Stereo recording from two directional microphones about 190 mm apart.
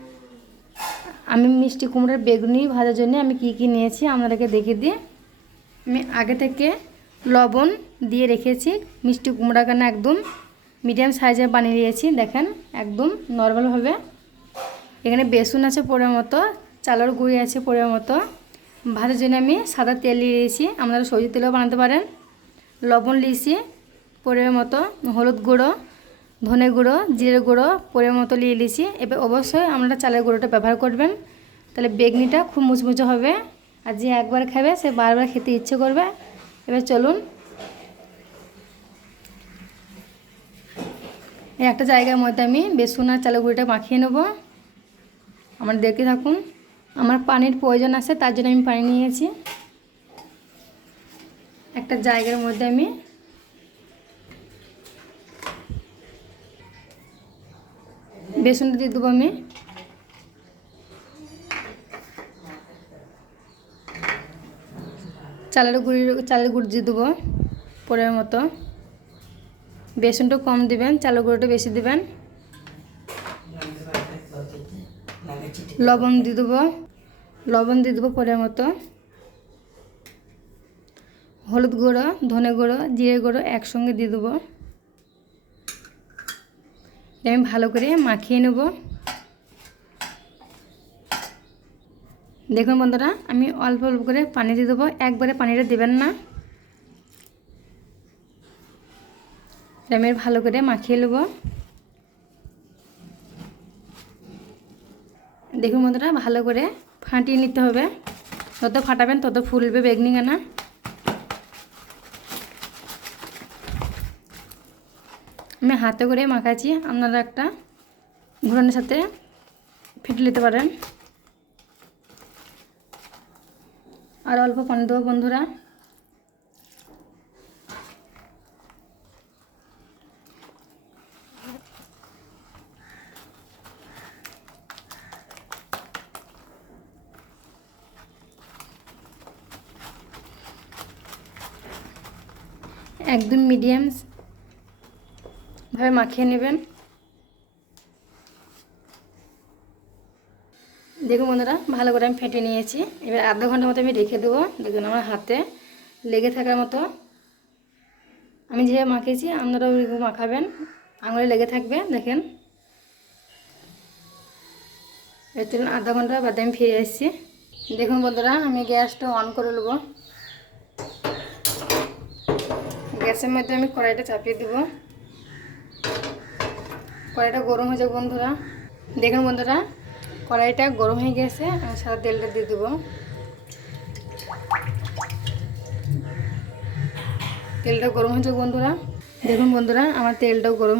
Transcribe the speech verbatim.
আমি মিষ্টি কুমড়োর বেগুনি ভাজার জন্য আমি কি কি নিয়েছি আপনাদেরকে দেখিয়ে দিই। আমি আগে থেকে লবণ দিয়ে রেখেছি। মিষ্টি কুমড়াখানা একদম মিডিয়াম সাইজে বানিয়ে নিয়েছি, দেখেন একদম নর্মালভাবে। এখানে বেসন আছে পরিমাণ মতো, চালের গুঁড়ি আছে পরিমাণ মতো। ভাজার জন্য আমি সাদা তেল নিয়েছি, আপনারা সরষের তেলও বানাতে পারেন। লবণ নিয়েছি পরিমাণ মতো, হলুদ গুঁড়ো, ধনে গুঁড়ো, জিরে গুঁড়ো পরিমাণ মতো নিয়ে নিয়েছি। এবার অবশ্যই আপনারা চালের গুঁড়োটা ব্যবহার করবেন, তাহলে বেগুনিটা খুব মুচমুচে হবে। আর যে একবার খাবে সে বারবার খেতে ইচ্ছে করবে। এবার চলুন এই একটা জায়গার মধ্যে আমি বেসন আর চালের গুঁড়োটা মাখিয়ে নেব। আমার দেখতে থাকুন। আমার পানির প্রয়োজন আছে, তার জন্য আমি পানি নিয়েছি। একটা জায়গার মধ্যে আমি বেসনটা দিয়ে দেবো। আমি চালের গুঁড়ি চালের গুঁড়ি দিয়ে দেবো পরিমাণ মতো। বেসনটা কম দিবেন, চালের গুঁড়োটা বেশি দিবেন। লবণ দিয়ে দেবো লবণ দিয়ে দেবো পরিমাণ মতো। হলুদ গুঁড়ো, ধনে গুঁড়ো, জিরে গুঁড়ো একসঙ্গে দিয়ে দেবো। আমি ভালো করে মাখিয়ে নেব। দেখুন বন্ধুরা, আমি অল্প অল্প করে পানি দিয়ে দেবো, একবারে পানিটা দেবেন না। আমি ভালো করে মাখিয়ে নেব। দেখুন বন্ধুরা, ভালো করে ফাটিয়ে নিতে হবে। যত ফাটাবেন তত ফুলবে বেগুনি কানা। আমি হাতে করে মাখাচ্ছি, আপনারা একটা ঘুরানোর সাথে ফেটে নিতে পারেন। আর অল্প পানি দেবো বন্ধুরা। একদম মিডিয়াম ভাবে মাখিয়ে নেবেন। দেখুন বন্ধুরা, ভালো করে আমি ফেটে নিয়েছি। এবার আধা ঘন্টার মতো আমি রেখে দেবো। দেখুন আমার হাতে লেগে থাকার মতো আমি যেভাবে মাখিয়েছি আপনারাও মাখাবেন, আঙুলে লেগে থাকবে। দেখেন চলুন আধা ঘন্টা বাদে আমি ফিরে এসেছি। দেখুন বন্ধুরা, আমি গ্যাসটা অন করে নেবো। গ্যাসের মধ্যে আমি কড়াইটা চাপিয়ে দেবো। কড়াইটা গরম হয়ে যাক বন্ধুরা। দেখুন বন্ধুরা, কড়াইটা গরম হয়ে গেছে। আর সাদা তেলটা দিয়ে দেবো। তেলটা গরম হয়ে যাক বন্ধুরা। দেখুন বন্ধুরা, আমার তেলটাও গরম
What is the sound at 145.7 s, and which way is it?
A woman's voice, 55° right (ahead or behind).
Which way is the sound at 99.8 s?
55° right (ahead or behind).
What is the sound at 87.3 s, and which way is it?
A woman's voice, 50° right (ahead or behind).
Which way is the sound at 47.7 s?
35° right (ahead or behind).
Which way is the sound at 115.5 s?
50° right (ahead or behind).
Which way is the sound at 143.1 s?
50° right (ahead or behind).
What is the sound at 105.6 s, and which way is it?
A woman's voice, 45° right (ahead or behind).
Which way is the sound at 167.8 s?
30° right (ahead or behind).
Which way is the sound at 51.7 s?
45° right (ahead or behind).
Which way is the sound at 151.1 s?
45° right (ahead or behind).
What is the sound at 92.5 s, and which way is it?
A woman's voice, 45° right (ahead or behind).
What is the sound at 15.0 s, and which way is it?
A woman's voice, 45° right (ahead or behind).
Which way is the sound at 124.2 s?
60° right (ahead or behind).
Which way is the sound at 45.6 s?
35° right (ahead or behind).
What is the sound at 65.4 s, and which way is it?
A woman's voice, 40° right (ahead or behind).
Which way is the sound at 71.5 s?
55° right (ahead or behind).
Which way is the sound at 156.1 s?
40° right (ahead or behind).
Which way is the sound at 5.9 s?
50° right (ahead or behind).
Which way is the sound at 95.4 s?
50° right (ahead or behind).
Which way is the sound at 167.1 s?
45° right (ahead or behind).